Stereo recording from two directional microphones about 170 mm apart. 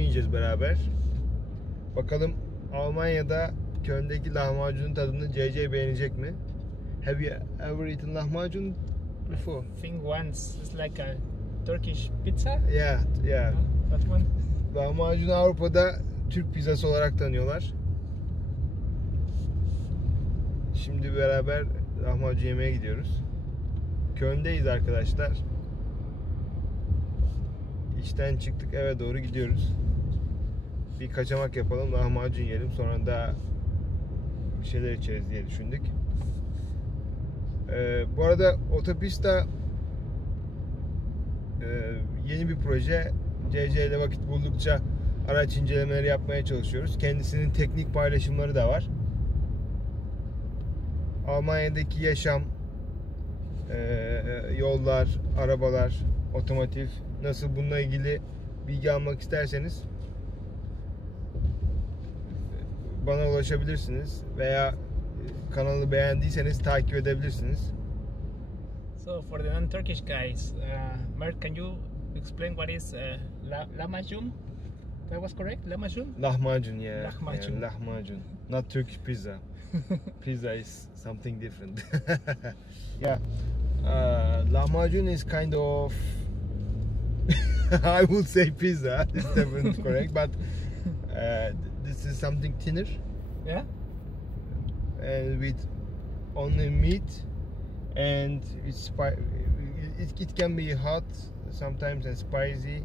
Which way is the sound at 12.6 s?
20° left (ahead or behind).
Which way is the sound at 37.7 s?
20° left (ahead or behind).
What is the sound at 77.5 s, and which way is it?
Speech, 25° left (ahead or behind).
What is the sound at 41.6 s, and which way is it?
Speech, 20° left (ahead or behind).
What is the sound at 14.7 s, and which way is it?
Speech, 25° left (ahead or behind).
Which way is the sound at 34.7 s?
20° left (ahead or behind).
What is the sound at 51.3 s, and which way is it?
Speech, 20° left (ahead or behind).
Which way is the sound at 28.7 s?
20° left (ahead or behind).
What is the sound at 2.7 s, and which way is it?
Speech, 20° left (ahead or behind).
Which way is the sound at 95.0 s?
20° left (ahead or behind).